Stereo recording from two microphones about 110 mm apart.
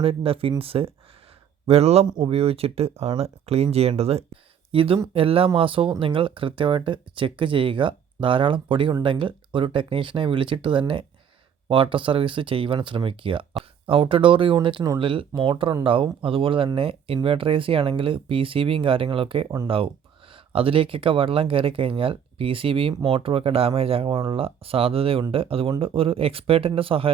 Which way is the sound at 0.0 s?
60° right (ahead or behind).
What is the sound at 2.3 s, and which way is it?
Speech, 65° right (ahead or behind).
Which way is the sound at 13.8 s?
55° right (ahead or behind).